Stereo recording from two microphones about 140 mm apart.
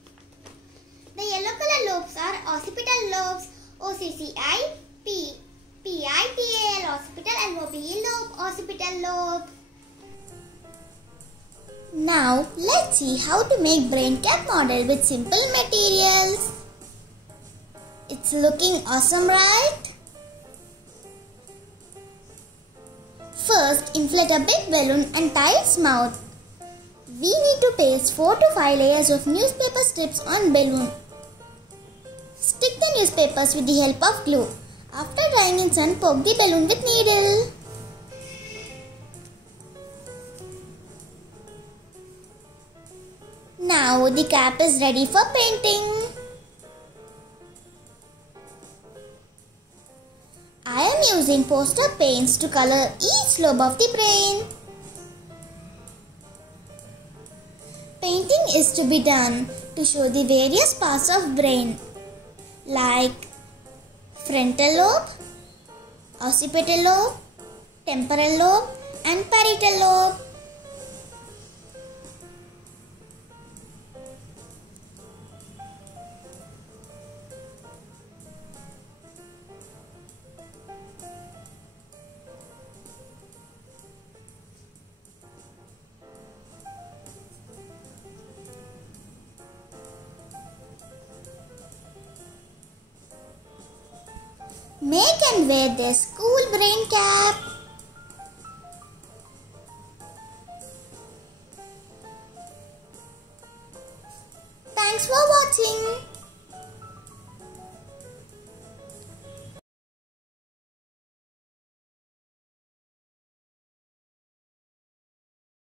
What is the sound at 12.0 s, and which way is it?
A child's voice, 35° right (ahead or behind).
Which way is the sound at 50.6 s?
35° right (ahead or behind).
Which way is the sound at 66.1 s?
40° right (ahead or behind).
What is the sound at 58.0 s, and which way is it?
A child's voice, 40° right (ahead or behind).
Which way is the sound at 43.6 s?
35° right (ahead or behind).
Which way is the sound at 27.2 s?
25° right (ahead or behind).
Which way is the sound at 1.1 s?
25° right (ahead or behind).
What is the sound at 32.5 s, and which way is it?
A child's voice, 30° right (ahead or behind).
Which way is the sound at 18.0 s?
35° right (ahead or behind).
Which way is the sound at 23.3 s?
35° right (ahead or behind).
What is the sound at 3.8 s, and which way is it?
A child's voice, 25° right (ahead or behind).